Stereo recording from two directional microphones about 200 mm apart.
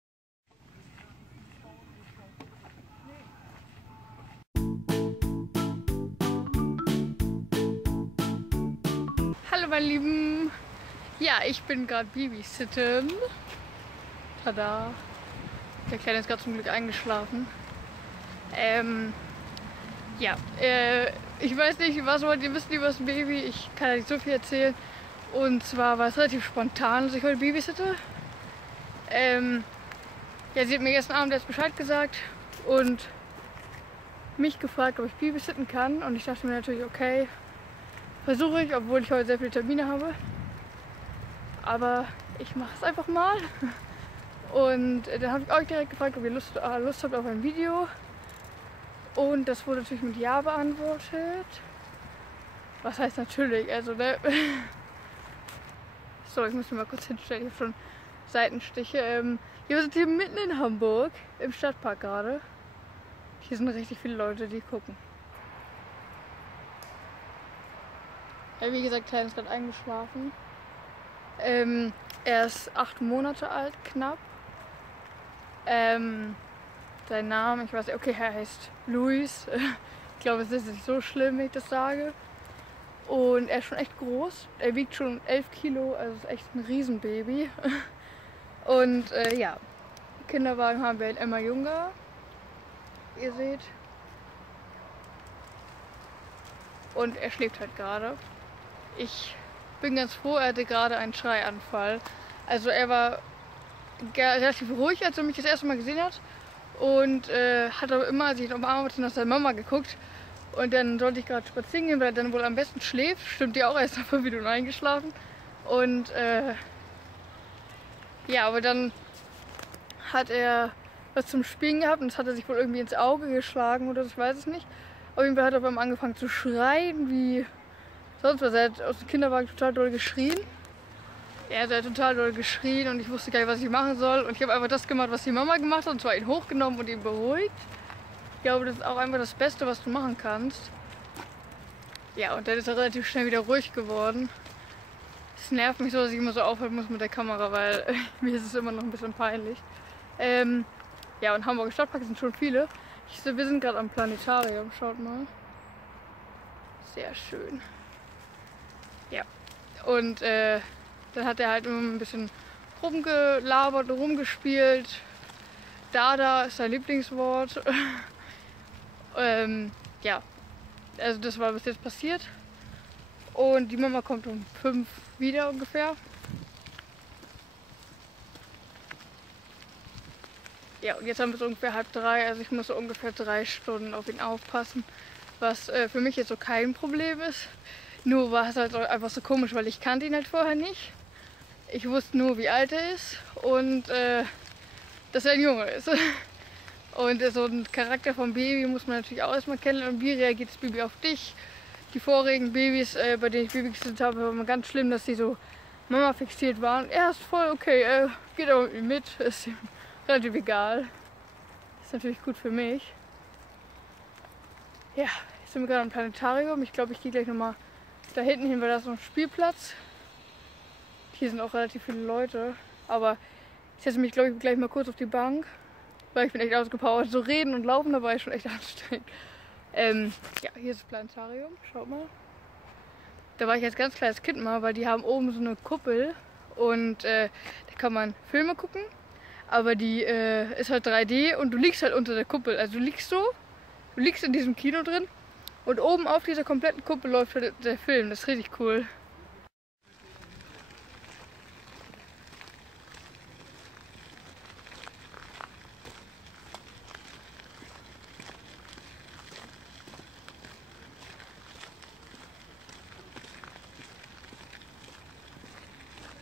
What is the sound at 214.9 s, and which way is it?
Speech, 5° right (ahead or behind).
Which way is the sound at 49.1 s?
Centre (ahead or behind).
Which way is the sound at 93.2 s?
5° right (ahead or behind).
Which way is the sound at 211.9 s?
5° right (ahead or behind).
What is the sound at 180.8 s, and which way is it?
Speech, centre (ahead or behind).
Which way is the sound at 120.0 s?
Centre (ahead or behind).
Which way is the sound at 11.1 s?
Centre (ahead or behind).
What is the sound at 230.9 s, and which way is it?
Speech, 20° right (ahead or behind).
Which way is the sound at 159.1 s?
5° right (ahead or behind).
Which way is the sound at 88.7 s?
Centre (ahead or behind).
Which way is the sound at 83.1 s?
Centre (ahead or behind).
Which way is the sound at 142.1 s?
Centre (ahead or behind).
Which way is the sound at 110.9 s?
5° left (ahead or behind).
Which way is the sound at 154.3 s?
25° right (ahead or behind).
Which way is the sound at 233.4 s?
Centre (ahead or behind).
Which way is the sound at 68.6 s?
20° right (ahead or behind).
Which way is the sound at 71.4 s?
10° right (ahead or behind).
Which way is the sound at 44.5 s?
Centre (ahead or behind).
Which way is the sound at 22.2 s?
Centre (ahead or behind).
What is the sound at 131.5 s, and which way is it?
Speech, centre (ahead or behind).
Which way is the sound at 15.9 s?
Centre (ahead or behind).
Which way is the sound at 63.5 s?
Centre (ahead or behind).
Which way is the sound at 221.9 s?
5° right (ahead or behind).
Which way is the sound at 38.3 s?
Centre (ahead or behind).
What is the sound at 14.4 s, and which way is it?
Speech, 10° right (ahead or behind).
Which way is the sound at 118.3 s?
Centre (ahead or behind).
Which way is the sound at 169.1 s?
Centre (ahead or behind).